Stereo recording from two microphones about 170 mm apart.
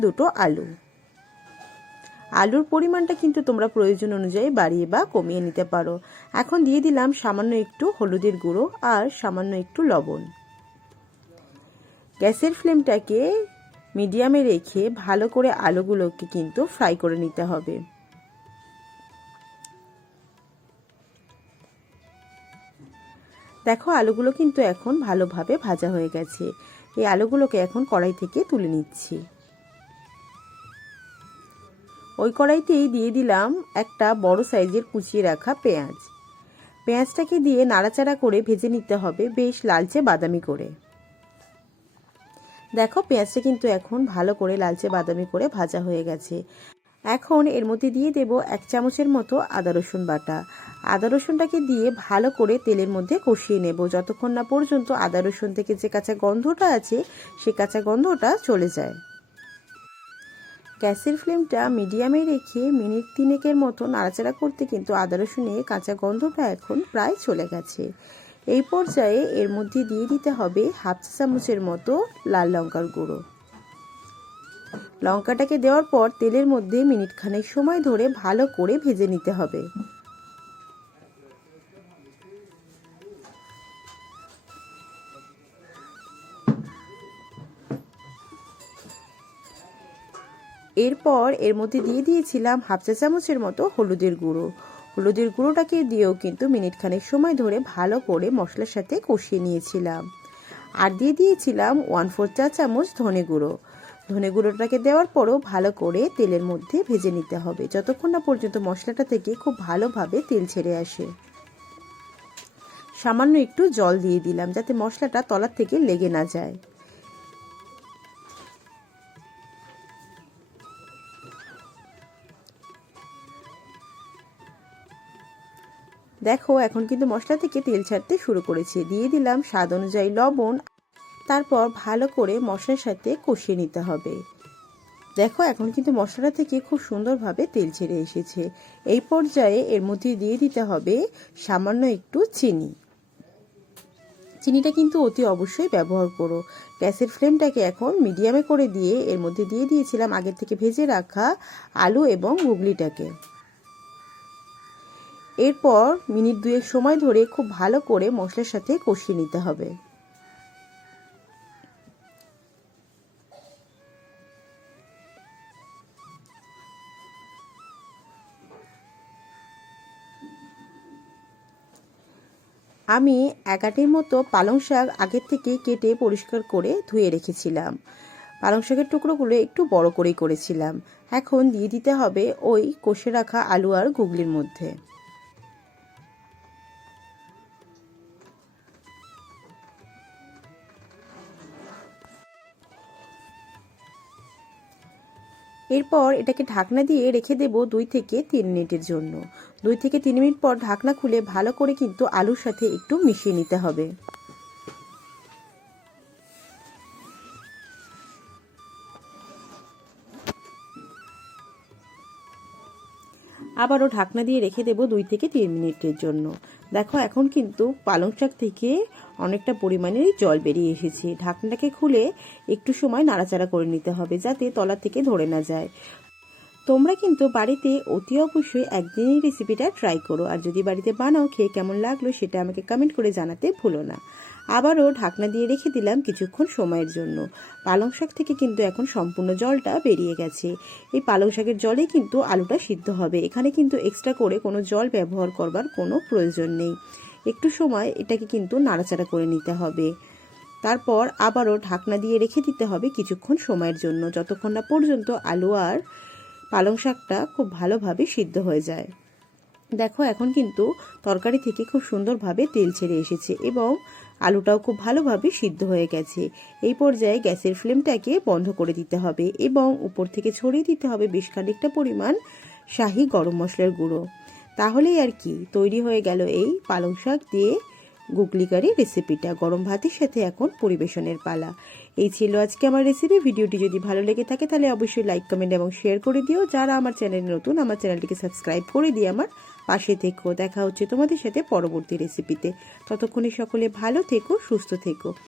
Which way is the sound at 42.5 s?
15° left (ahead or behind).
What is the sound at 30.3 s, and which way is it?
Music, centre (ahead or behind).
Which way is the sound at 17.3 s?
10° left (ahead or behind).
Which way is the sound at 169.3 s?
Centre (ahead or behind).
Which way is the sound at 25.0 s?
10° left (ahead or behind).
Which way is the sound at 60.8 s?
15° left (ahead or behind).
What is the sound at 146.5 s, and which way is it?
Speech, 20° left (ahead or behind).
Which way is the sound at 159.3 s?
20° left (ahead or behind).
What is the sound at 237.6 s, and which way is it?
Speech, 15° left (ahead or behind).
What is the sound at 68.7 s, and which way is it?
Speech, 15° left (ahead or behind).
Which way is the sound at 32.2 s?
10° left (ahead or behind).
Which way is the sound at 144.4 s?
20° left (ahead or behind).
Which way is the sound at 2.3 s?
10° left (ahead or behind).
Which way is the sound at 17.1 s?
Centre (ahead or behind).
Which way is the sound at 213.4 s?
15° left (ahead or behind).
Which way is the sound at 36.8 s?
15° left (ahead or behind).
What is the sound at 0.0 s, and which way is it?
Speech, 15° left (ahead or behind).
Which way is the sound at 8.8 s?
15° left (ahead or behind).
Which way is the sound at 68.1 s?
15° left (ahead or behind).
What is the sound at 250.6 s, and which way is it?
Speech, 15° left (ahead or behind).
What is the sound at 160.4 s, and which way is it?
Music, centre (ahead or behind).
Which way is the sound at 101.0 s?
15° left (ahead or behind).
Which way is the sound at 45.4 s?
15° left (ahead or behind).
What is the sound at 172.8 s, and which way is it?
A woman's voice, 20° left (ahead or behind).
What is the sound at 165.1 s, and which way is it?
Music, centre (ahead or behind).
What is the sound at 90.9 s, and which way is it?
Speech, 15° left (ahead or behind).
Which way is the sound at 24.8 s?
Centre (ahead or behind).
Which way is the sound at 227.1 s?
10° left (ahead or behind).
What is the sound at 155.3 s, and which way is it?
Speech, 20° left (ahead or behind).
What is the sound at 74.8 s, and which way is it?
Speech, 15° left (ahead or behind).